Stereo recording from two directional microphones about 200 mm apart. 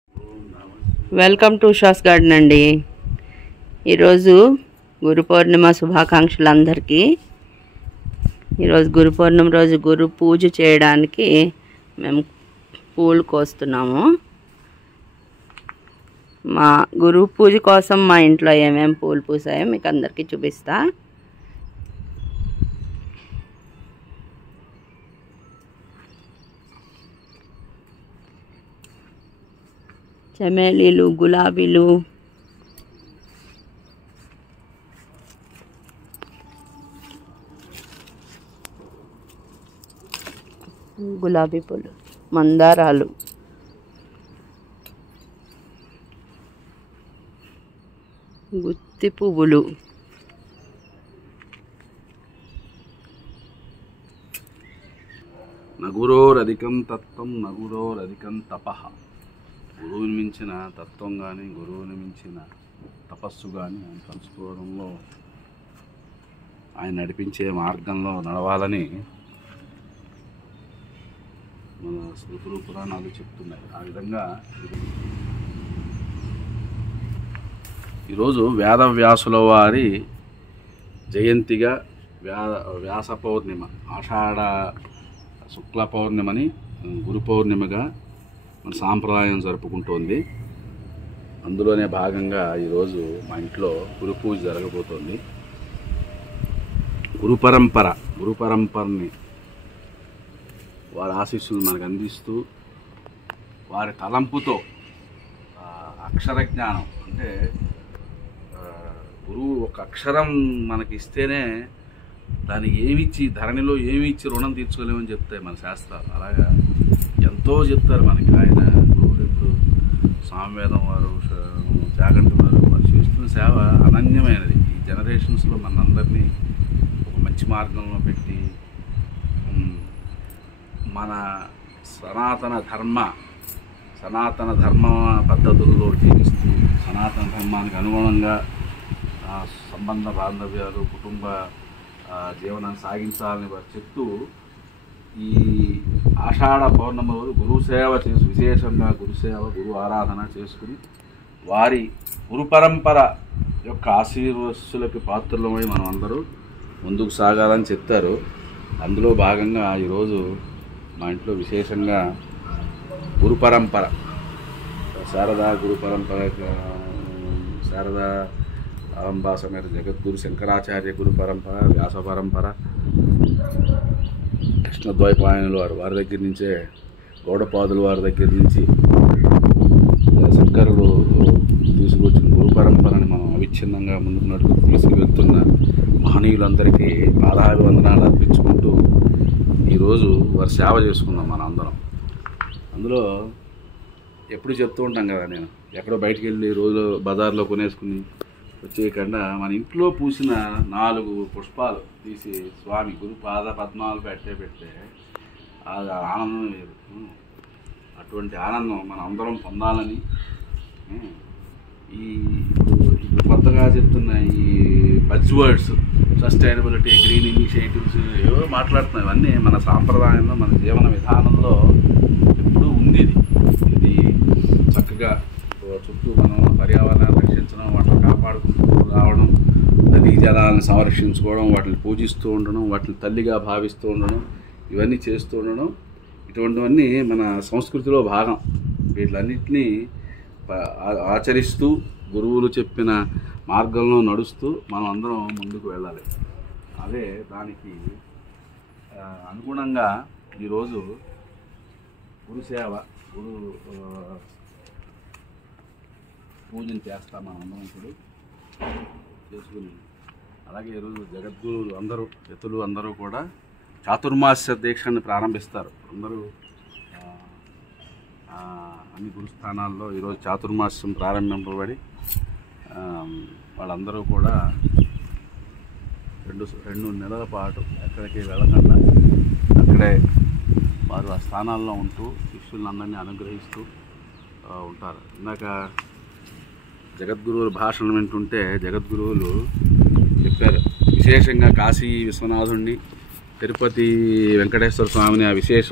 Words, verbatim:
Welcome to Usha's garden అండి. ఈరోజు గురు పౌర్ణిమ శుభాకాంక్షలు అందరికీ. ఈరోజు గురు పౌర్ణిమ రోజు గురు పూజ చేయడానికి మేము పూలు కోస్తున్నాము. మా గురు పూజ కోసం మా ఇంట్లో ఏమేమి పూలు పూసాయో మీకు అందరికీ చూపిస్తా. చమేలీలు, గులాబీలు, గులాబీ పూలు, మందారాలు, గుత్తి పువ్వులు, నగురోరధికం తత్వం నగురోరధికం తపః. గురువుని మించిన తత్వం కానీ గురువుని మించిన తపస్సు కానీ ఆయన తెలుసుకోవడంలో ఆయన నడిపించే మార్గంలో నడవాలని మన స్మృతులు పురాణాలు చెప్తున్నాయి. ఆ విధంగా ఈరోజు వేదవ్యాసుల వారి జయంతిగా వ్యా వ్యాస పౌర్ణిమ, ఆషాఢ శుక్ల పౌర్ణిమని గురు పౌర్ణిమగా మన సాంప్రదాయం జరుపుకుంటోంది. అందులోనే భాగంగా ఈరోజు మా ఇంట్లో గురు పూజ జరగబోతోంది. గురు పరంపర గురు పరంపరని వారి ఆశీస్సులు మనకు అందిస్తూ వారి తలంపుతో అక్షర జ్ఞానం అంటే గురువు ఒక అక్షరం మనకి ఇస్తేనే దానికి ఏమిచ్చి ధరణిలో ఏమి ఇచ్చి రుణం తీర్చుకోలేమని చెప్తాయి మన శాస్త్రాలు. అలాగా ఎంతో చెప్తారు మనకి ఆయన గురువులు. ఇప్పుడు సామవేదం వారు, జాగంటి వారు వారు చేస్తున్న సేవ అనన్యమైనది. ఈ జనరేషన్స్లో మనందరినీ ఒక మంచి మార్గంలో పెట్టి మన సనాతన ధర్మ సనాతన ధర్మ పద్ధతుల్లో జీవిస్తూ సనాతన ధర్మానికి అనుగుణంగా సంబంధ బాంధవ్యాలు, కుటుంబ జీవనాన్ని సాగించాలని వారు చెప్తూ ఈ ఆషాఢ పౌర్ణమి రోజు గురుసేవ చేసి విశేషంగా గురుసేవ గురు ఆరాధన చేసుకుని వారి గురు పరంపర యొక్క ఆశీర్వస్సులకి పాత్రలమై మనం అందరూ ముందుకు సాగాలని చెప్తారు. అందులో భాగంగా ఈరోజు మా ఇంట్లో విశేషంగా గురు పరంపర శారదా గురు పరంపర శారదా అంబా సమేత జగద్గురు శంకరాచార్య గురు పరంపర, వ్యాస పరంపర, కృష్ణద్వైపాయనుల వారు వారి దగ్గర నుంచే గౌడపాదుల వారి దగ్గర నుంచి శంకరుడు తీసుకొచ్చిన గురు పరంపరని మనం అవిచ్ఛిన్నంగా ముందుకు నడుపు తీసుకువెళ్తున్న మహనీయులందరికీ పాదాభివందనాలు అర్పించుకుంటూ ఈరోజు వారి సేవ చేసుకున్నాం మన అందరం. అందులో ఎప్పుడు చెప్తూ ఉంటాం కదా, నేను ఎక్కడో బయటికి వెళ్ళి రోజు బజార్లో కొనేసుకుని వచ్చేయకుండా మన ఇంట్లో పూసిన నాలుగు పుష్పాలు తీసి స్వామి గురు పాద పద్మాలు పెట్టే పెడితే అది ఆనందం వేరు. అటువంటి ఆనందం మనం అందరం పొందాలని ఈ ఇప్పుడు కొత్తగా చెప్తున్న ఈ buzz words sustainability, green initiatives ఏవో మాట్లాడుతున్నాయి. ఇవన్నీ మన సాంప్రదాయంలో మన జీవన విధానంలో ఎప్పుడూ ఉంది. ఇది చక్కగా చుట్టూ మనం పర్యావరణాన్ని రక్షించడం, వాటిని కాపాడుకుంటూ రావడం, నదీ జలాలను సంరక్షించుకోవడం, వాటిని పూజిస్తూ ఉండడం, వాటిని తల్లిగా భావిస్తూ ఉండడం, ఇవన్నీ చేస్తూ ఉండడం, ఇటువంటివన్నీ మన సంస్కృతిలో భాగం. వీటిలన్నింటినీ ఆచరిస్తూ గురువులు చెప్పిన మార్గంలో నడుస్తూ మనం అందరం ముందుకు వెళ్ళాలి. అదే దానికి అనుగుణంగా ఈరోజు గురుసేవ గురు పూజను చేస్తాం మనం అందరం ఇప్పుడు చేసుకుని. అలాగే ఈరోజు జగద్గురువులు అందరూ యతులు అందరూ కూడా చాతుర్మాస్య దీక్షను ప్రారంభిస్తారు. అందరూ అన్ని గురుస్థానాల్లో ఈరోజు చాతుర్మాస్యం ప్రారంభింపబడి వాళ్ళందరూ కూడా రెండు రెండు నెలల పాటు ఎక్కడికి వెళ్ళకుండా అక్కడే వారు ఆ స్థానాల్లో ఉంటూ శిష్యులందరినీ అనుగ్రహిస్తూ ఉంటారు. ఇందాక జగద్గురువుల భాషను వింటుంటే జగద్గురువులు చెప్పారు, విశేషంగా కాశీ విశ్వనాథుడిని, తిరుపతి వెంకటేశ్వర స్వామిని ఆ విశేష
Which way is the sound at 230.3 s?
50° right (ahead or behind).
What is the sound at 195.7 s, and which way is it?
Speech, 40° right (ahead or behind).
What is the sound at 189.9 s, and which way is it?
Speech, 25° right (ahead or behind).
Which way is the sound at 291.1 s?
60° left (ahead or behind).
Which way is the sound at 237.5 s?
20° right (ahead or behind).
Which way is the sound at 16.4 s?
10° left (ahead or behind).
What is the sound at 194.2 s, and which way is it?
Speech, 55° right (ahead or behind).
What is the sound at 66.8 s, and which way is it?
Speech, 20° right (ahead or behind).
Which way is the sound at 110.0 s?
Centre (ahead or behind).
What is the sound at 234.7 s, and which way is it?
Speech, 55° right (ahead or behind).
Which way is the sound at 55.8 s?
Centre (ahead or behind).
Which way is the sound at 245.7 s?
5° left (ahead or behind).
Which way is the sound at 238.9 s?
50° right (ahead or behind).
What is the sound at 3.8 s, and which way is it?
Speech, centre (ahead or behind).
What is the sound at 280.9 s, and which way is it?
Speech, centre (ahead or behind).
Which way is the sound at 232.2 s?
20° right (ahead or behind).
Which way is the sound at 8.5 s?
5° left (ahead or behind).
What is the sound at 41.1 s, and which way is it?
Speech, centre (ahead or behind).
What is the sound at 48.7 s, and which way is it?
Speech, centre (ahead or behind).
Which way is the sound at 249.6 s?
Centre (ahead or behind).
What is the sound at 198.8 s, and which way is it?
Speech, 15° right (ahead or behind).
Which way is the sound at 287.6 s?
5° left (ahead or behind).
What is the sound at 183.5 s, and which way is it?
Speech, 35° right (ahead or behind).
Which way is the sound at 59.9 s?
5° right (ahead or behind).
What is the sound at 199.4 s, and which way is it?
Speech, 5° left (ahead or behind).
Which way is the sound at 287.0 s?
20° left (ahead or behind).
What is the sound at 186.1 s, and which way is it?
Speech, 35° right (ahead or behind).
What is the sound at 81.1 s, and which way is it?
Speech, 5° right (ahead or behind).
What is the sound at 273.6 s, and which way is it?
Speech, 20° left (ahead or behind).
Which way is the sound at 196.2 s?
15° right (ahead or behind).